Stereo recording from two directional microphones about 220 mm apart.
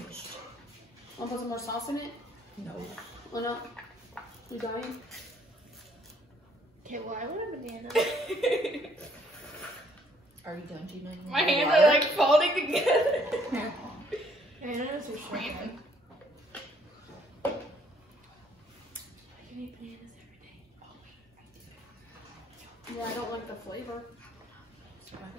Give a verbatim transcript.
Want to put some more sauce in it? No. Oh no? You dying? Okay, well I want a banana. Are you done, Gina? My hands water? Are like folding together. Bananas are cramping. I can eat bananas every day. Yeah, I don't like the flavor.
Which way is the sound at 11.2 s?
Centre (ahead or behind).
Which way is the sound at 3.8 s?
5° left (ahead or behind).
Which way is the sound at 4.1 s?
5° left (ahead or behind).